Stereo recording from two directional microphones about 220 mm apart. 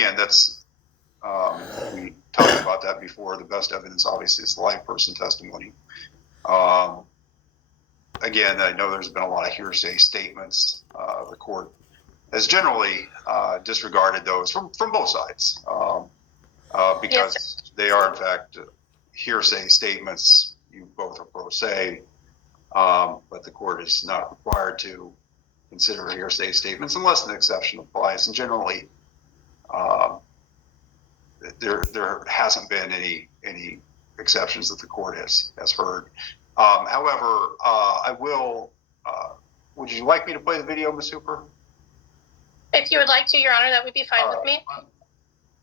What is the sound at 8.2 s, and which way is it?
Speech, 15° left (ahead or behind).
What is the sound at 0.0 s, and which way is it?
Speech, 15° left (ahead or behind).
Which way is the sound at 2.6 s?
15° left (ahead or behind).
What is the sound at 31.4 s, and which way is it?
A man's voice, 15° left (ahead or behind).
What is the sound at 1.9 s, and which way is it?
Throat clearing, 15° left (ahead or behind).